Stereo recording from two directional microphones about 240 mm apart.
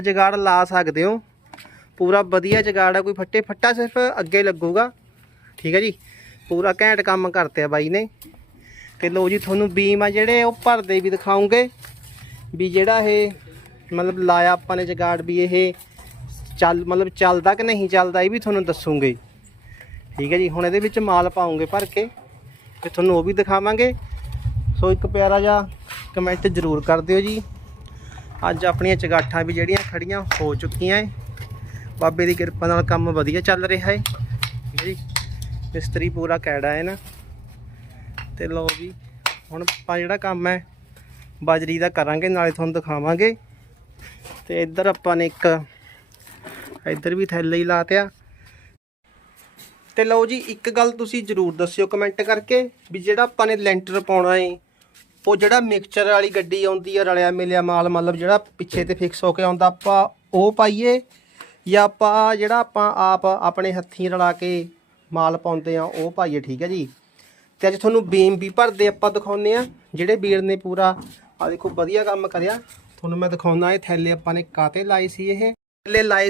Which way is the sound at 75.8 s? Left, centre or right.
Centre.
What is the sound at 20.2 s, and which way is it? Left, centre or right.
Speech, centre.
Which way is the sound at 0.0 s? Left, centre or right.
Centre.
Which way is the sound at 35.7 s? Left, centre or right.
Centre.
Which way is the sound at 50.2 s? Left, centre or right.
Centre.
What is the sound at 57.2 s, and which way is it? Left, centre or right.
Speech, centre.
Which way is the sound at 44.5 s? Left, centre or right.
Centre.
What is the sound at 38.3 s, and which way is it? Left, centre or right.
Speech, centre.